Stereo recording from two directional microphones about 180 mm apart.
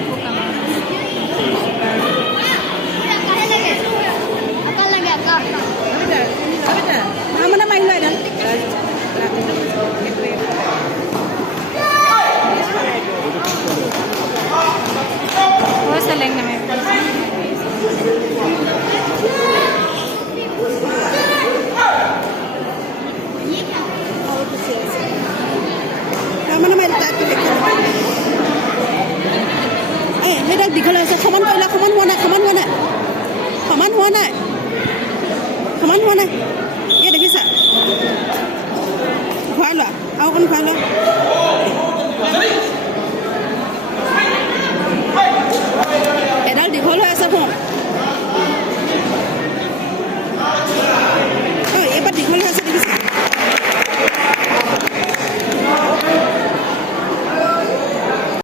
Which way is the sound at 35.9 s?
50° right (ahead or behind).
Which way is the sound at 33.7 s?
50° right (ahead or behind).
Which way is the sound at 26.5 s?
45° right (ahead or behind).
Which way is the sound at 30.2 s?
45° right (ahead or behind).